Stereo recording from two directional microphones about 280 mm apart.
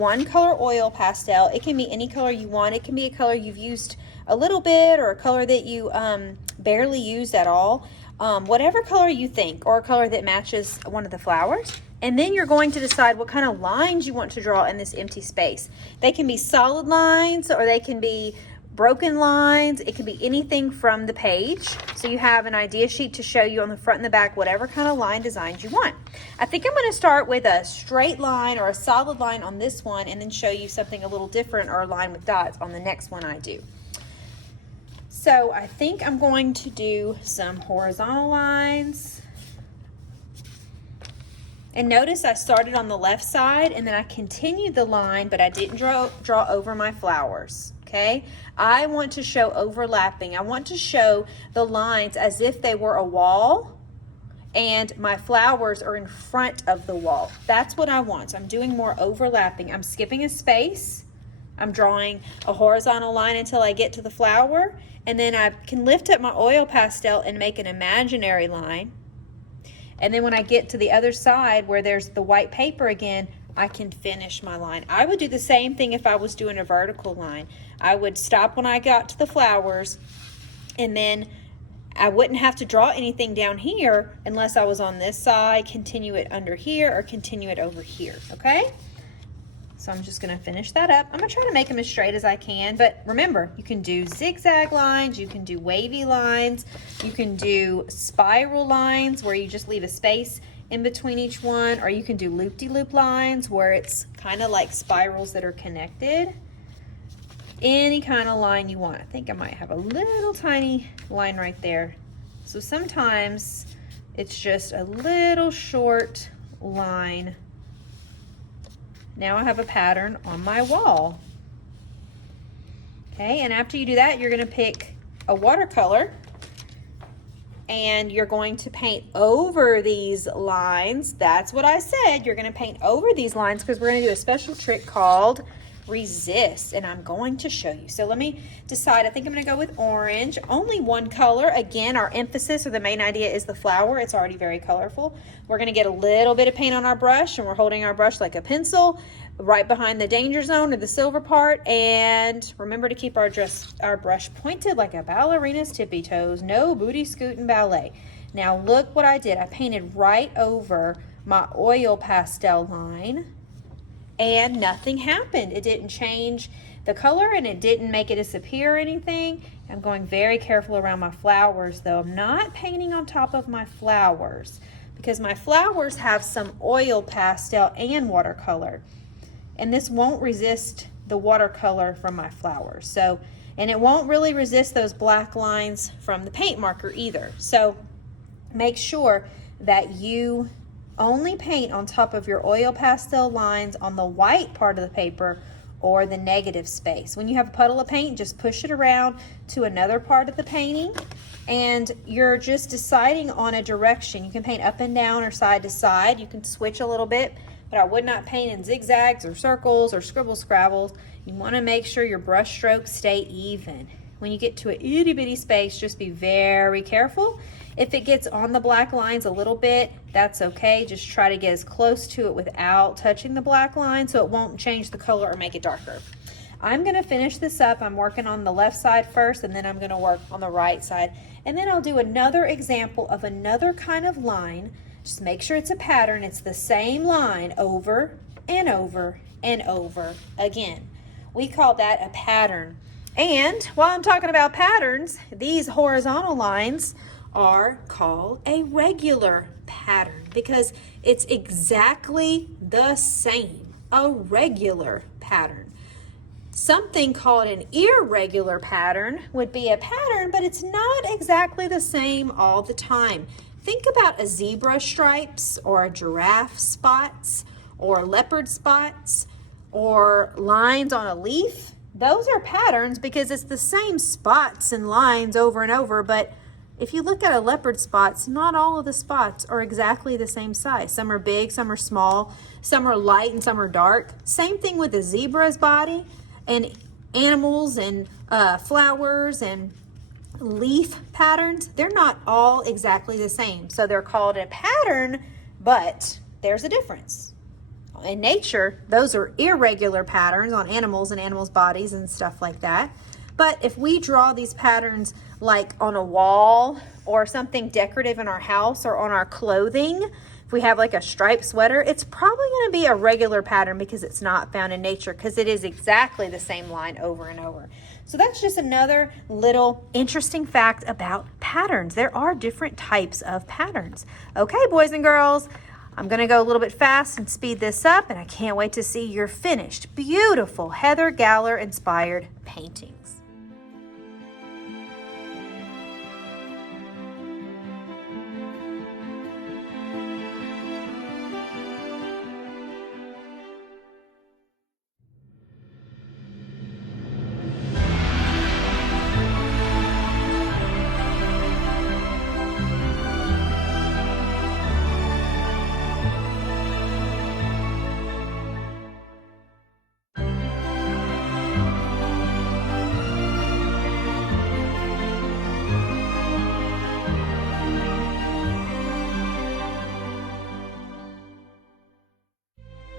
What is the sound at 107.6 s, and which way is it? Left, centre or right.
A woman's voice, left.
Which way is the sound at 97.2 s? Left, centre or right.
Left.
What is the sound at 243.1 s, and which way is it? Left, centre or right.
A woman's voice, centre.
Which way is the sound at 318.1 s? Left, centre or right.
Left.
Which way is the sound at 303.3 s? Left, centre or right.
Centre.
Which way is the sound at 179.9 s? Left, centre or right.
Left.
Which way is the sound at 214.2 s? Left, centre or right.
Left.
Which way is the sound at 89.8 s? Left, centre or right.
Left.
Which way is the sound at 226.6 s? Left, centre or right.
Left.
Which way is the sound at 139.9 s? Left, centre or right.
Left.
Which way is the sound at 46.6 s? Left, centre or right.
Centre.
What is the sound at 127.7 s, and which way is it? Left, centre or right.
A woman's voice, left.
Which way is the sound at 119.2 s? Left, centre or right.
Left.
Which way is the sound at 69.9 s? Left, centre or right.
Left.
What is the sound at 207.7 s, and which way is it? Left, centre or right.
A woman's voice, left.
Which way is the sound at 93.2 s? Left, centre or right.
Left.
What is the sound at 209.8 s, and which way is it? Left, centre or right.
Speech, left.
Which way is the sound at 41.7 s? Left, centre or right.
Left.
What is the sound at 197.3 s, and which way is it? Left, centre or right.
A woman's voice, left.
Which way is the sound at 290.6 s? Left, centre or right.
Centre.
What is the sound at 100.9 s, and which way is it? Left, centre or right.
A woman's voice, left.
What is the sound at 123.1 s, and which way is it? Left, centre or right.
A woman's voice, left.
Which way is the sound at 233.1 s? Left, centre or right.
Left.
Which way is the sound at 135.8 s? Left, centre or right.
Centre.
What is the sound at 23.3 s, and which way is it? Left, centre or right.
A woman's voice, centre.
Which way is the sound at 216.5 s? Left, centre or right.
Left.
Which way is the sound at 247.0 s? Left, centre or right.
Right.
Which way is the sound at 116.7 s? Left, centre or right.
Left.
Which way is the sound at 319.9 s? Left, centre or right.
Centre.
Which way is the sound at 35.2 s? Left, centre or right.
Left.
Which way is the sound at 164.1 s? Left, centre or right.
Centre.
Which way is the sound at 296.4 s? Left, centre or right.
Left.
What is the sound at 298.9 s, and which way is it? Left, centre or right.
Speech, centre.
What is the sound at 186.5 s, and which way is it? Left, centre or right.
A woman's voice, centre.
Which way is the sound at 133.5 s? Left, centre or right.
Centre.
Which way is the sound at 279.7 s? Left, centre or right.
Centre.